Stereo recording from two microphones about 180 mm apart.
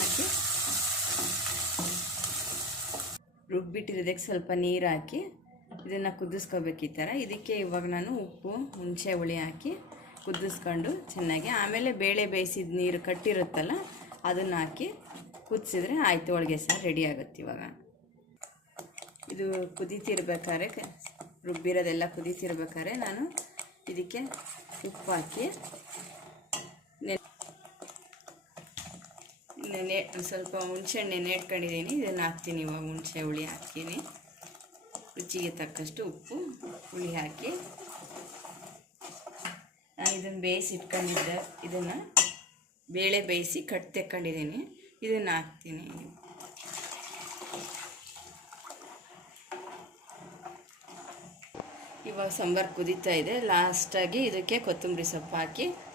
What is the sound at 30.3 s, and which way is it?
Speech, 60° right (ahead or behind).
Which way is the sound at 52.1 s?
50° right (ahead or behind).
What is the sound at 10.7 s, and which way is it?
A woman's voice, 45° left (ahead or behind).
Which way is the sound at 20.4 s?
45° left (ahead or behind).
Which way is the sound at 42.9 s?
65° right (ahead or behind).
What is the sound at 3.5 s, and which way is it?
A woman's voice, 50° left (ahead or behind).